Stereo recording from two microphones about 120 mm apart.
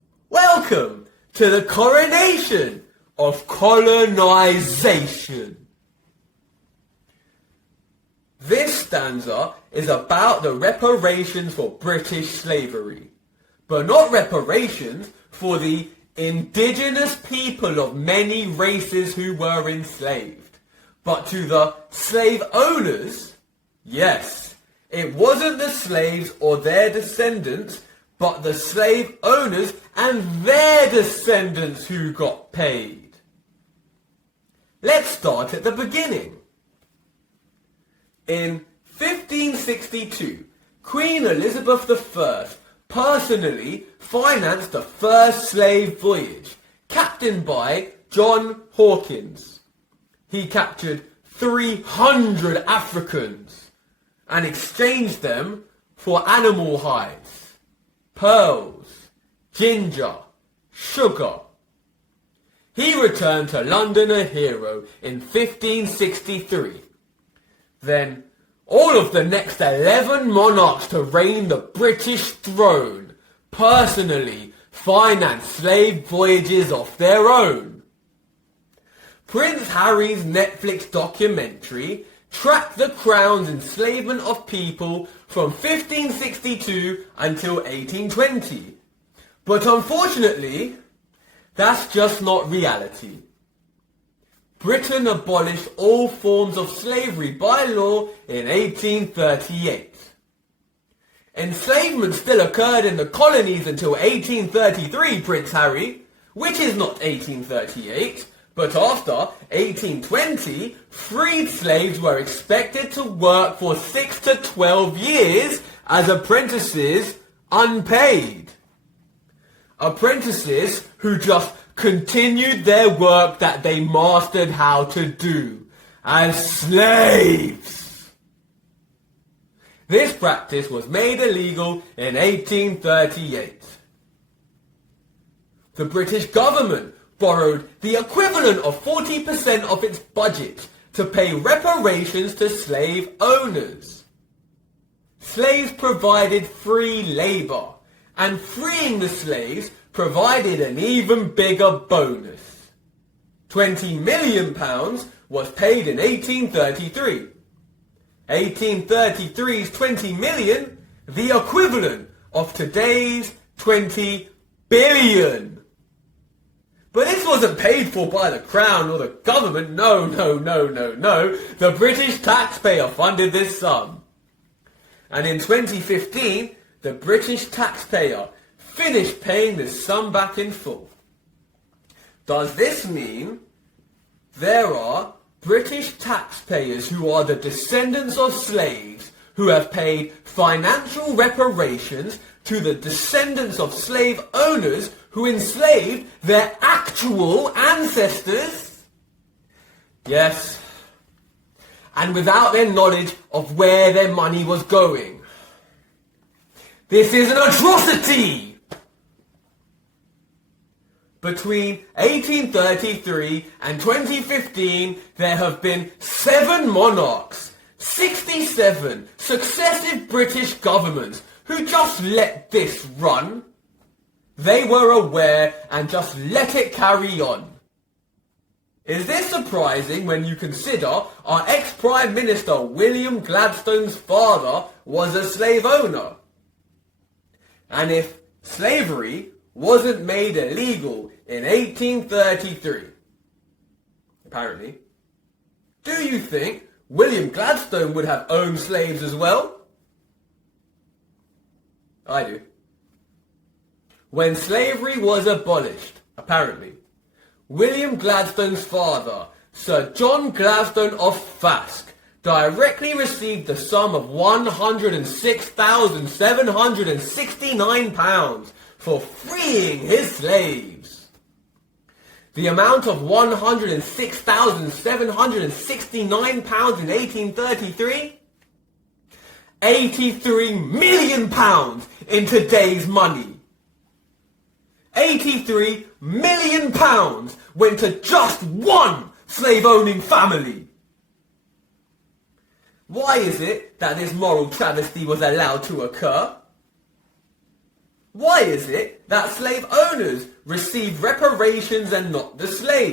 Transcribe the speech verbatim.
Welcome to the coronation of colonization. This stanza is about the reparations for British slavery, but not reparations for the indigenous people of many races who were enslaved, but to the slave owners. Yes, it wasn't the slaves or their descendants, but the slave owners and their descendants who got paid. Let's start at the beginning. In fifteen sixty-two, Queen Elizabeth the First personally financed the first slave voyage, captained by John Hawkins. He captured three hundred Africans and exchanged them for animal hides, pearls, ginger, sugar. He returned to London a hero in fifteen sixty-three. Then all of the next eleven monarchs to reign the British throne personally financed slave voyages of their own. Prince Harry's Netflix documentary tracked the Crown's enslavement of people from fifteen sixty-two until eighteen twenty. But unfortunately, that's just not reality. Britain abolished all forms of slavery by law in eighteen thirty-eight. Enslavement still occurred in the colonies until eighteen thirty-three, Prince Harry, which is not eighteen thirty-eight, but after eighteen twenty, freed slaves were expected to work for six to twelve years as apprentices unpaid. Apprentices who just continued their work that they mastered how to do as slaves. This practice was made illegal in eighteen thirty-eight. The British government borrowed the equivalent of forty percent of its budget to pay reparations to slave owners. Slaves provided free labour, and freeing the slaves provided an even bigger bonus. twenty million pounds was paid in eighteen thirty-three. eighteen thirty-three's twenty million, the equivalent of today's twenty billion. But this wasn't paid for by the Crown or the government. No, no, no, no, no. The British taxpayer funded this sum. And in twenty fifteen, the British taxpayer finished paying this sum back in full. Does this mean there are British taxpayers who are the descendants of slaves who have paid financial reparations to the descendants of slave owners who enslaved their actual ancestors? Yes. And without their knowledge of where their money was going. This is an atrocity! Between eighteen thirty-three and twenty fifteen, there have been seven monarchs, sixty-seven successive British governments who just let this run. They were aware and just let it carry on. Is this surprising when you consider our ex-Prime Minister William Gladstone's father was a slave owner? And if slavery wasn't made illegal in eighteen thirty-three, apparently, do you think William Gladstone would have owned slaves as well? I do. When slavery was abolished, apparently, William Gladstone's father, Sir John Gladstone of Fask, directly received the sum of one hundred six thousand seven hundred sixty-nine pounds for freeing his slaves. The amount of one hundred six thousand seven hundred sixty-nine pounds in eighteen thirty-three? eighty-three million pounds in today's money. eighty-three million pounds went to just one slave-owning family. Why is it that this moral travesty was allowed to occur? Why is it that slave owners receive reparations and not the slaves?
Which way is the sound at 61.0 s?
35° left (ahead or behind).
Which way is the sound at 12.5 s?
35° left (ahead or behind).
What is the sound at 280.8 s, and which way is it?
Speech, 25° left (ahead or behind).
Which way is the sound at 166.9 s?
25° left (ahead or behind).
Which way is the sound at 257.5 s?
35° left (ahead or behind).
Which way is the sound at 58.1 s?
30° left (ahead or behind).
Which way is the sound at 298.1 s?
20° left (ahead or behind).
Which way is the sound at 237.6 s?
30° left (ahead or behind).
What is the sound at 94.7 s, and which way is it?
Speech, 35° left (ahead or behind).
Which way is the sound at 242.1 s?
30° left (ahead or behind).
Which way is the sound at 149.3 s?
30° left (ahead or behind).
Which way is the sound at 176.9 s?
35° left (ahead or behind).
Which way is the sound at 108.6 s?
25° left (ahead or behind).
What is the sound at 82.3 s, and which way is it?
Speech, 40° left (ahead or behind).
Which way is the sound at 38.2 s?
30° left (ahead or behind).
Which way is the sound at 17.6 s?
35° left (ahead or behind).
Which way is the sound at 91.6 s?
40° left (ahead or behind).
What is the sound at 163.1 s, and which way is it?
Speech, 25° left (ahead or behind).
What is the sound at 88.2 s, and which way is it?
Speech, 30° left (ahead or behind).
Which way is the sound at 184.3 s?
25° left (ahead or behind).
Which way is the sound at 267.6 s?
30° left (ahead or behind).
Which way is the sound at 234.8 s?
25° left (ahead or behind).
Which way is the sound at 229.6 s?
30° left (ahead or behind).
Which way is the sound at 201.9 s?
30° left (ahead or behind).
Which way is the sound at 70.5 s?
40° left (ahead or behind).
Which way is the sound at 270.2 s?
25° left (ahead or behind).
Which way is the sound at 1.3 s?
40° left (ahead or behind).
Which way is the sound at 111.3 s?
20° left (ahead or behind).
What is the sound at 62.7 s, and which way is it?
A man's voice, 40° left (ahead or behind).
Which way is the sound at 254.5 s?
40° left (ahead or behind).